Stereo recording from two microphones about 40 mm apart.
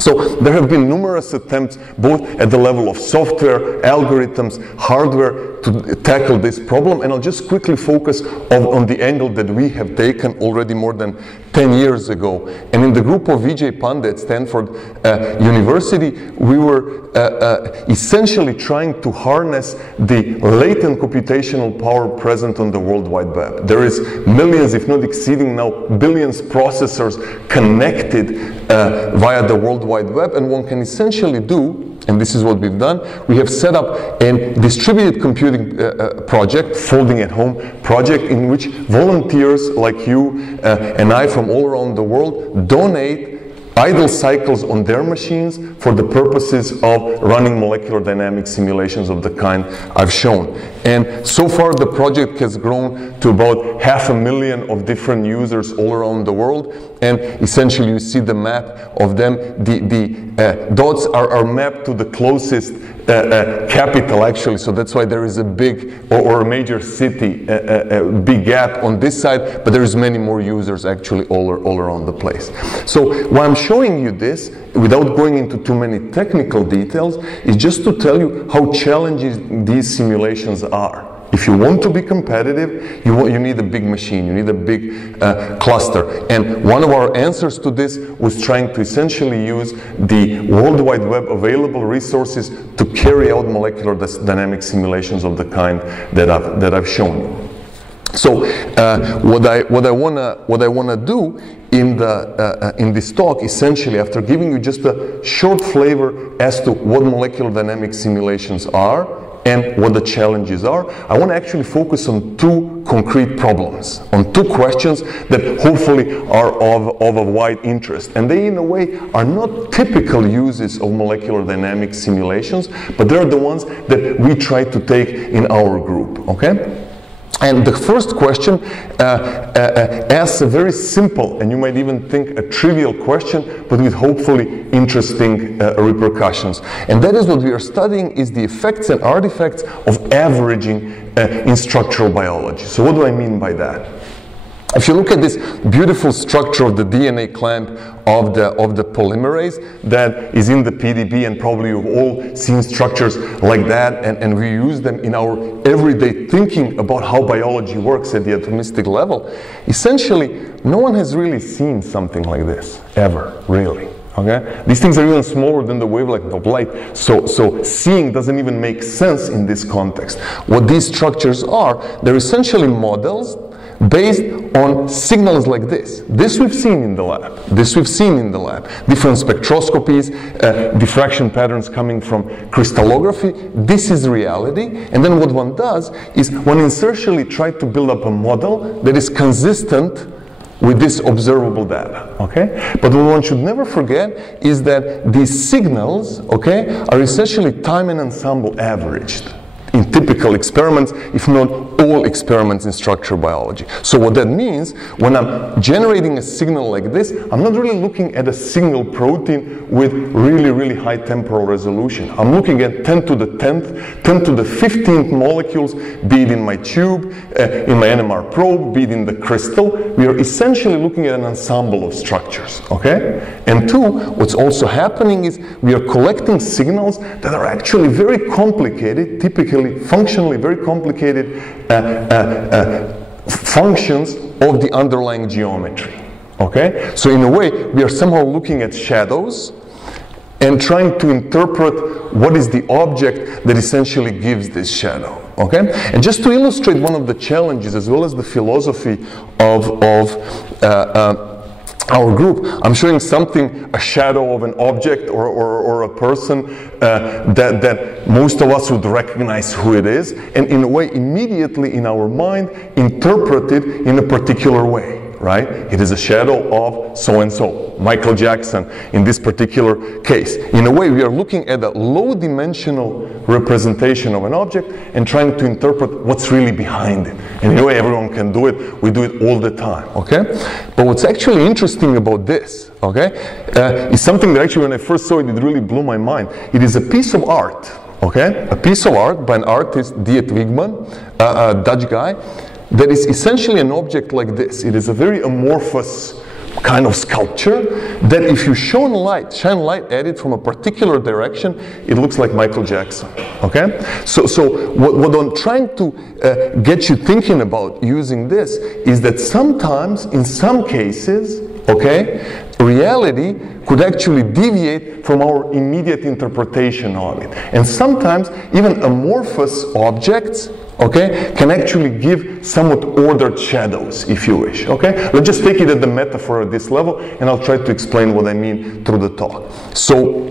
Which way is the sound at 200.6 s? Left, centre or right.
Centre.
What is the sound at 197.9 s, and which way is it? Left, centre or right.
A woman's voice, left.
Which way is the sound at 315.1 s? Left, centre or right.
Left.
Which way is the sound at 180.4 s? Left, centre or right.
Left.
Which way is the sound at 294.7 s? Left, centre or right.
Left.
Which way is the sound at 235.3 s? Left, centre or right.
Left.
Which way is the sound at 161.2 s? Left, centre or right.
Left.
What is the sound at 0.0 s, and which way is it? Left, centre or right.
A man's voice, centre.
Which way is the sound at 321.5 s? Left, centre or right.
Left.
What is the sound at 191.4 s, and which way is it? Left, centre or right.
A woman's voice, left.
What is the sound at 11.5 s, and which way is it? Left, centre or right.
A man's voice, centre.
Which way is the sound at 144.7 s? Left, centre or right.
Centre.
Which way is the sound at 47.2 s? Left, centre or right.
Centre.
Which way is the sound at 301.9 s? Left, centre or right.
Left.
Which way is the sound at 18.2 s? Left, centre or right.
Left.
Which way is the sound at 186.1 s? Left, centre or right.
Left.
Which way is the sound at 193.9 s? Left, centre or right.
Centre.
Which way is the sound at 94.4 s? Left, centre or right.
Left.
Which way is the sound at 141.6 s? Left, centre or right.
Centre.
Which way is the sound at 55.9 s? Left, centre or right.
Centre.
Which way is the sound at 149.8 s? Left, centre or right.
Left.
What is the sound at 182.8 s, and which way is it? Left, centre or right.
A man's voice, centre.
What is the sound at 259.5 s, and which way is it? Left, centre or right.
A man's voice, centre.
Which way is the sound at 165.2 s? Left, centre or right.
Left.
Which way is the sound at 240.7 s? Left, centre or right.
Left.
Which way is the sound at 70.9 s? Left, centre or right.
Centre.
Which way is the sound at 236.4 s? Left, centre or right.
Left.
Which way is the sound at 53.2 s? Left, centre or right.
Left.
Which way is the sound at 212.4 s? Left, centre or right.
Left.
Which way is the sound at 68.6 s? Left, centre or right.
Centre.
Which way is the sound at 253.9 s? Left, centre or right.
Left.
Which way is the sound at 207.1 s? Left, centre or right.
Left.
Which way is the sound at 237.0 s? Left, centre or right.
Centre.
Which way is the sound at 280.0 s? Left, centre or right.
Centre.